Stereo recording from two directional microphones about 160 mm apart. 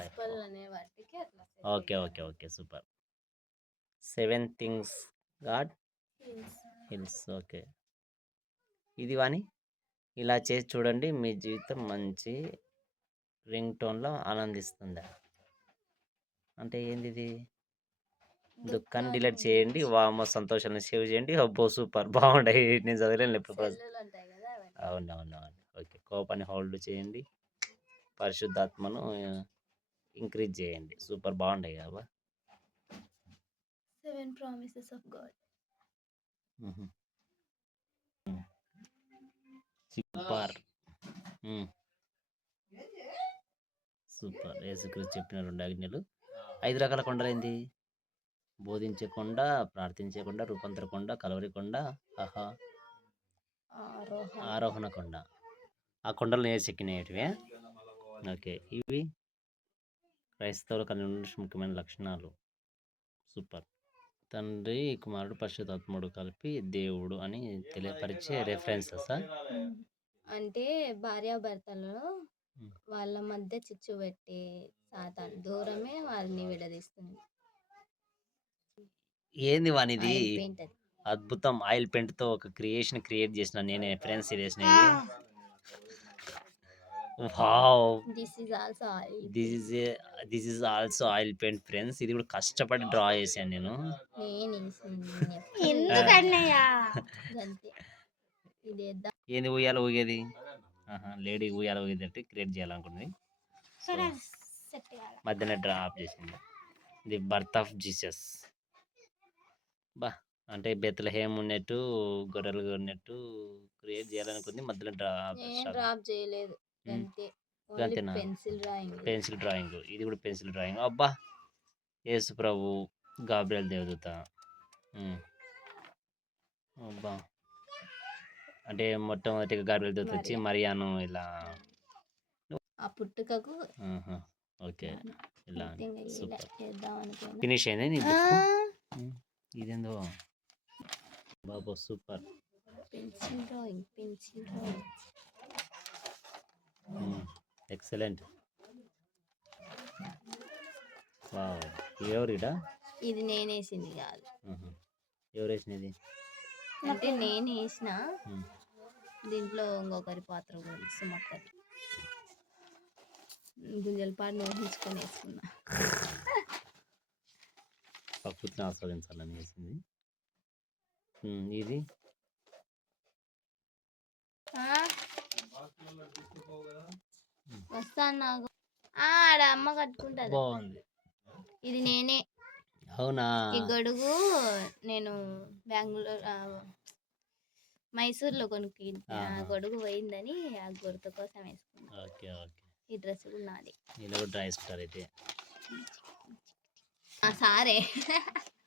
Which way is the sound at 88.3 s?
70° left (ahead or behind).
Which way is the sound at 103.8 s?
40° left (ahead or behind).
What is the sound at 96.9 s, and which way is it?
Speech, 5° left (ahead or behind).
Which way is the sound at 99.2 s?
Centre (ahead or behind).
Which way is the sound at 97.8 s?
Centre (ahead or behind).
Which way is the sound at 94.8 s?
5° right (ahead or behind).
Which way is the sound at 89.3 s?
Centre (ahead or behind).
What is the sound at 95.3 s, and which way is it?
A child's voice, 50° left (ahead or behind).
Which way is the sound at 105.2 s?
5° right (ahead or behind).